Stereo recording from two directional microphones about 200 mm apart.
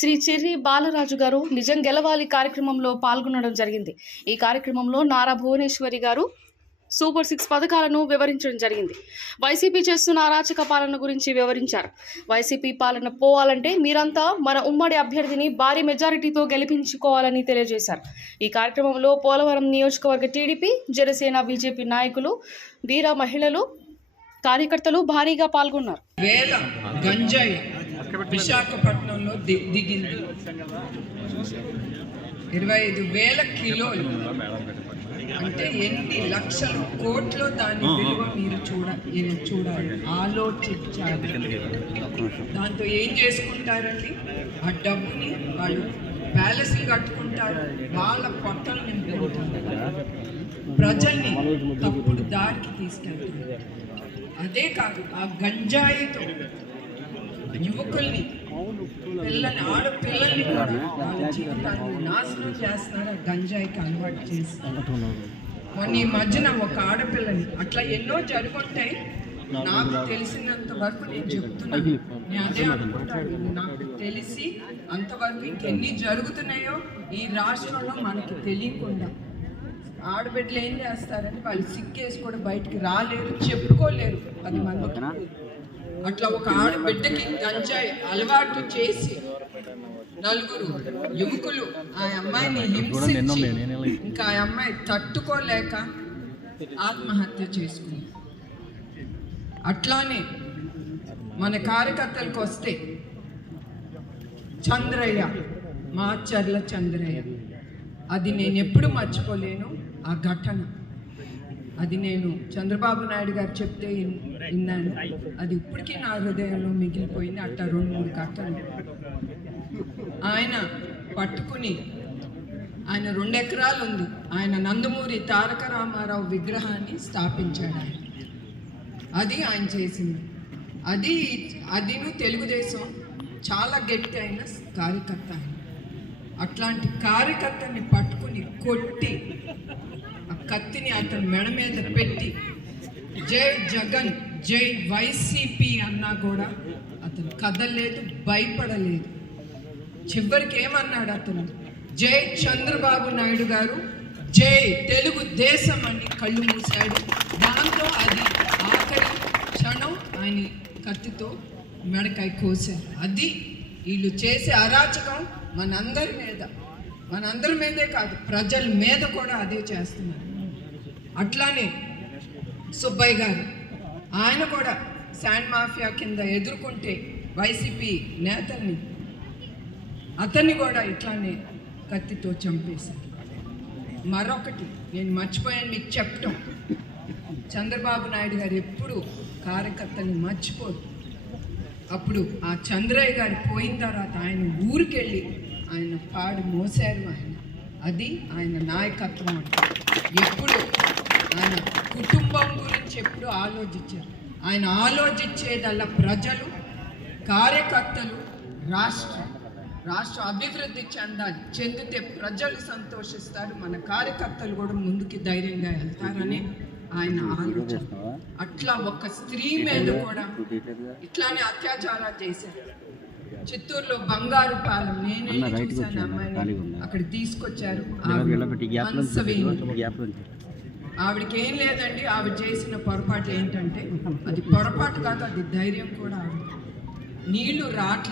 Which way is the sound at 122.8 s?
20° left (ahead or behind).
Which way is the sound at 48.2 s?
40° left (ahead or behind).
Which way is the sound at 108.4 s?
5° right (ahead or behind).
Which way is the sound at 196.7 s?
40° left (ahead or behind).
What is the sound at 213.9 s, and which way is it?
A man's voice, 20° left (ahead or behind).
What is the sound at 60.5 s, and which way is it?
A man's voice, 10° left (ahead or behind).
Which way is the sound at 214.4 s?
20° left (ahead or behind).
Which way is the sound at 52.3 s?
45° left (ahead or behind).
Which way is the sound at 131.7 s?
20° left (ahead or behind).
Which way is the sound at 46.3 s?
45° left (ahead or behind).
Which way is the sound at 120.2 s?
20° left (ahead or behind).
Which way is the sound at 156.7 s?
45° left (ahead or behind).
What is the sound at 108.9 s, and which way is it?
A man's voice, 20° left (ahead or behind).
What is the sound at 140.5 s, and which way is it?
A woman's voice, 40° left (ahead or behind).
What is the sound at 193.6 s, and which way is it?
A man's voice, 40° left (ahead or behind).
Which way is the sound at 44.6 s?
45° left (ahead or behind).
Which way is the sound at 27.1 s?
50° left (ahead or behind).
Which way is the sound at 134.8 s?
40° left (ahead or behind).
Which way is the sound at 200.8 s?
50° left (ahead or behind).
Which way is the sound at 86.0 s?
20° left (ahead or behind).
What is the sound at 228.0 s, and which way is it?
A man's voice, 5° left (ahead or behind).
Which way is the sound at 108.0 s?
20° left (ahead or behind).